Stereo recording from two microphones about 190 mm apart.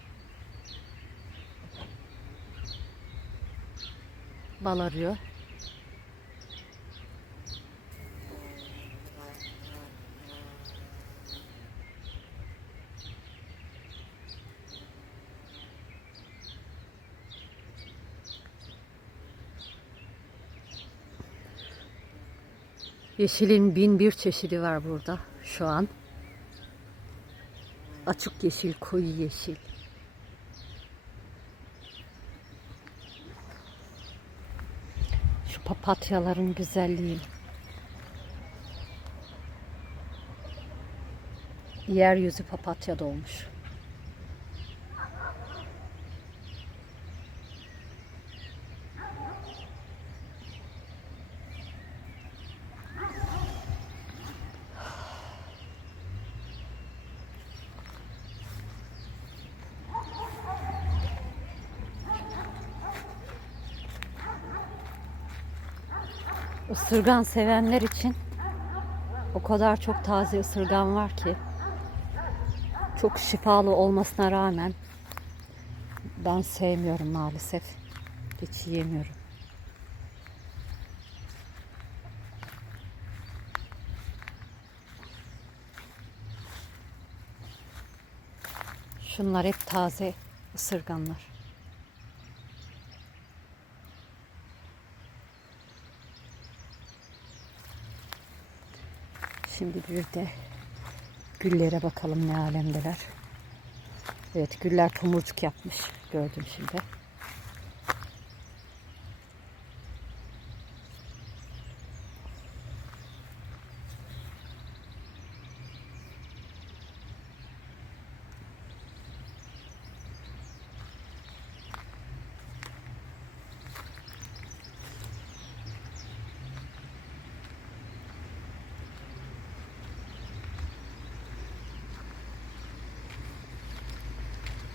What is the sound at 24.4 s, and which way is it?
Speech, 5° right (ahead or behind).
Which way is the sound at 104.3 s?
20° right (ahead or behind).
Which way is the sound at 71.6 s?
60° left (ahead or behind).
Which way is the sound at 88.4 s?
5° right (ahead or behind).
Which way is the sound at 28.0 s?
15° right (ahead or behind).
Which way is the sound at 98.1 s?
5° right (ahead or behind).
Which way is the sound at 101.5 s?
15° right (ahead or behind).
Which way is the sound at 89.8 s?
Centre (ahead or behind).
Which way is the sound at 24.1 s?
25° right (ahead or behind).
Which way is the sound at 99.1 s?
5° left (ahead or behind).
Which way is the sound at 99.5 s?
10° right (ahead or behind).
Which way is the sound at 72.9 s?
20° right (ahead or behind).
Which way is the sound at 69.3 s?
5° right (ahead or behind).